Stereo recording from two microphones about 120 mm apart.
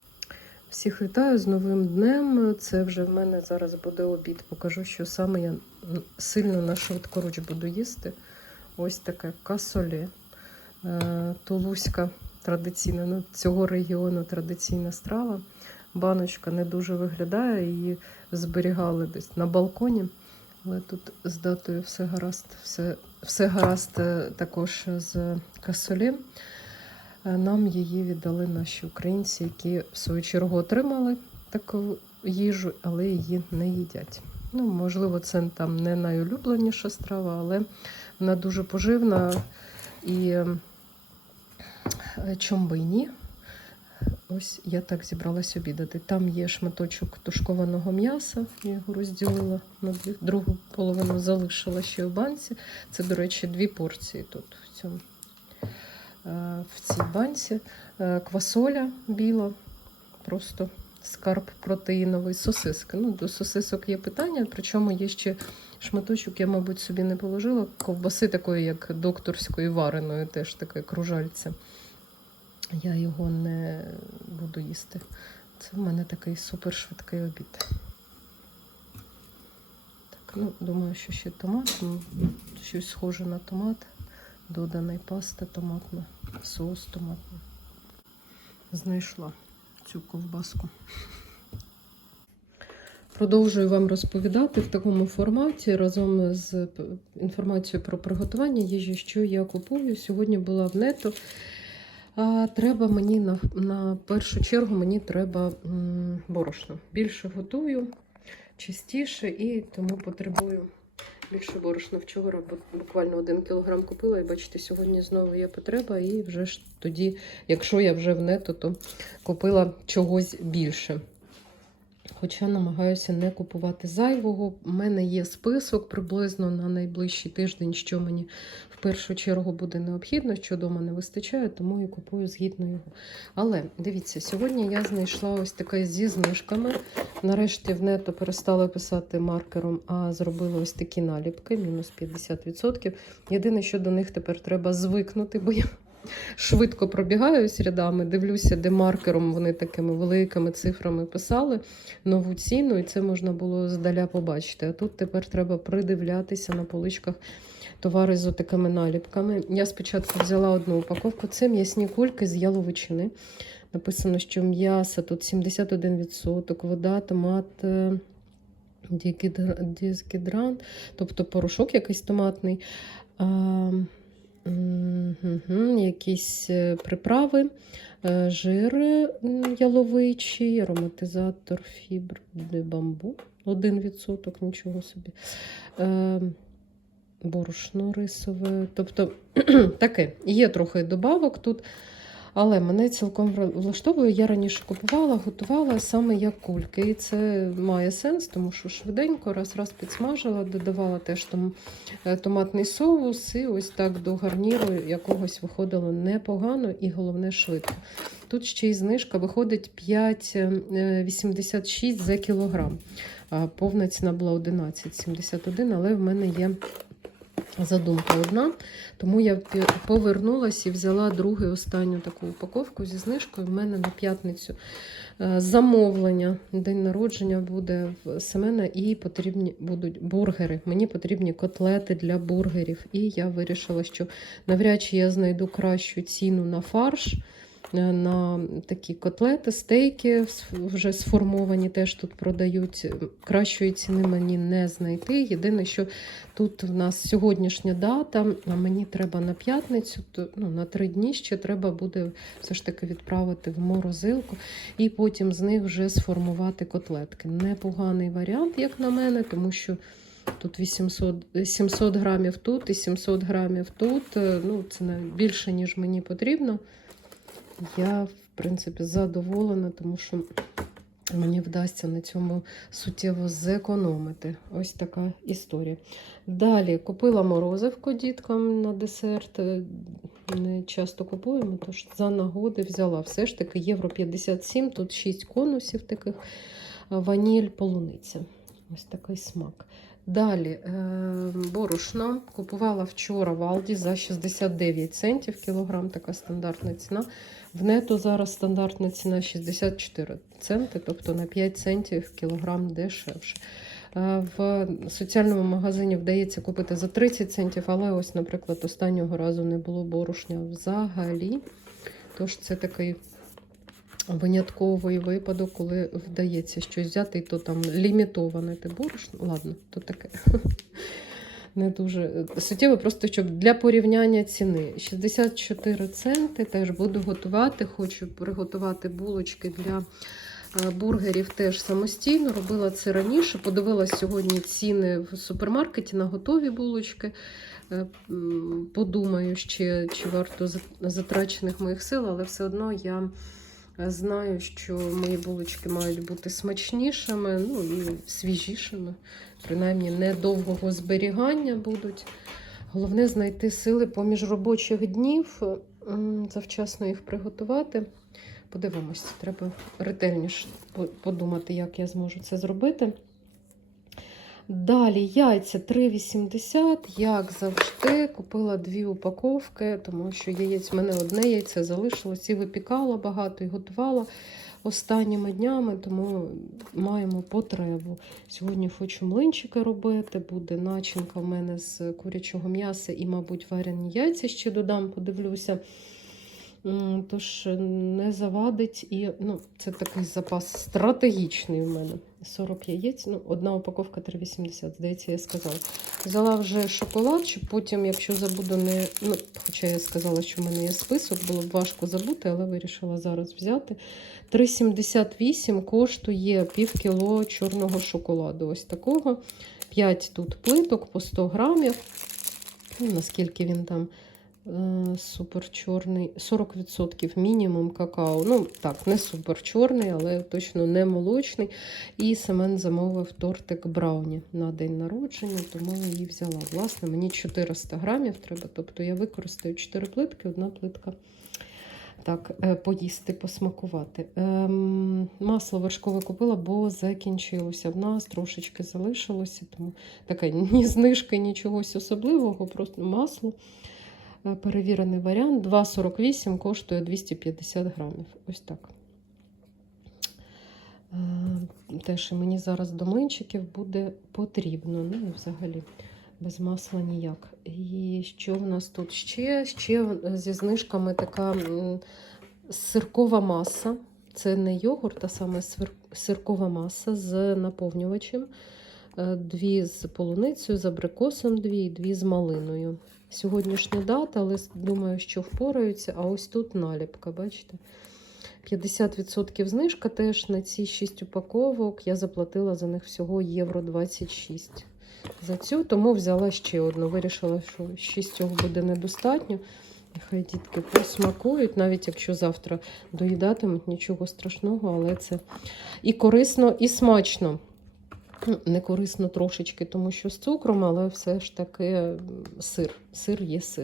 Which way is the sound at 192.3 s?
40° right (ahead or behind).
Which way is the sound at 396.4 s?
40° right (ahead or behind).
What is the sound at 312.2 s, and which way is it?
Speech, 40° right (ahead or behind).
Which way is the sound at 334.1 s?
25° right (ahead or behind).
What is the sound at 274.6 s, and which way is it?
Speech, 55° right (ahead or behind).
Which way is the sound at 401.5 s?
40° right (ahead or behind).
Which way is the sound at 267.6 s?
35° right (ahead or behind).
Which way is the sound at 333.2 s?
35° right (ahead or behind).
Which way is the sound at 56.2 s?
25° right (ahead or behind).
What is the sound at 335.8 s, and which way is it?
Speech, 35° right (ahead or behind).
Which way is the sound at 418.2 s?
25° right (ahead or behind).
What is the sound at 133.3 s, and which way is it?
Speech, 30° right (ahead or behind).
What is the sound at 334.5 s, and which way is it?
Speech, 40° right (ahead or behind).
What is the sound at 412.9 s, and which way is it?
Speech, 40° right (ahead or behind).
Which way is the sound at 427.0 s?
45° right (ahead or behind).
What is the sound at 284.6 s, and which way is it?
Speech, 40° right (ahead or behind).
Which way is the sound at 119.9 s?
45° right (ahead or behind).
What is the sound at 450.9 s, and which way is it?
Speech, 70° right (ahead or behind).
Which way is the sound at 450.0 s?
50° right (ahead or behind).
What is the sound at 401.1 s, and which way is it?
Speech, 25° right (ahead or behind).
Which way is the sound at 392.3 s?
70° right (ahead or behind).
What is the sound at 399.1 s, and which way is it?
Speech, 40° right (ahead or behind).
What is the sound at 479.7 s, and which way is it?
Speech, 35° right (ahead or behind).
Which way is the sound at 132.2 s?
70° right (ahead or behind).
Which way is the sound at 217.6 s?
40° right (ahead or behind).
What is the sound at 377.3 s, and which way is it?
Speech, 55° right (ahead or behind).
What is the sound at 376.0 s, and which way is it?
Speech, 30° right (ahead or behind).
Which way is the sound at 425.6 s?
40° right (ahead or behind).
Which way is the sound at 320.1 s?
25° right (ahead or behind).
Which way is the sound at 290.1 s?
40° right (ahead or behind).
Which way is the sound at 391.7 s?
25° right (ahead or behind).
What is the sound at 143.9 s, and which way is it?
Speech, 25° right (ahead or behind).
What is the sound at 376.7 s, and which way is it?
Speech, 40° right (ahead or behind).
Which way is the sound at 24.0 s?
30° right (ahead or behind).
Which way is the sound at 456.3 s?
65° right (ahead or behind).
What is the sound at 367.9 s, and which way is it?
Speech, 30° right (ahead or behind).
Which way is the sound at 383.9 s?
50° right (ahead or behind).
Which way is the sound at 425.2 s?
25° right (ahead or behind).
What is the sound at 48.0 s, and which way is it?
Speech, 40° right (ahead or behind).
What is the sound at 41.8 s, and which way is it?
Speech, 35° right (ahead or behind).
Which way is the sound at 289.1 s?
65° right (ahead or behind).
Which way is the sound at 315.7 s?
40° right (ahead or behind).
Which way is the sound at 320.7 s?
40° right (ahead or behind).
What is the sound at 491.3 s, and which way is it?
Speech, 40° right (ahead or behind).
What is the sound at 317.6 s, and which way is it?
Speech, 25° right (ahead or behind).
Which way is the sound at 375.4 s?
40° right (ahead or behind).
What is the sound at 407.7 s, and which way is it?
Speech, 45° right (ahead or behind).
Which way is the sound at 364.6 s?
70° right (ahead or behind).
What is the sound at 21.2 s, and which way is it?
Speech, 35° right (ahead or behind).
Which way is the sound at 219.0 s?
40° right (ahead or behind).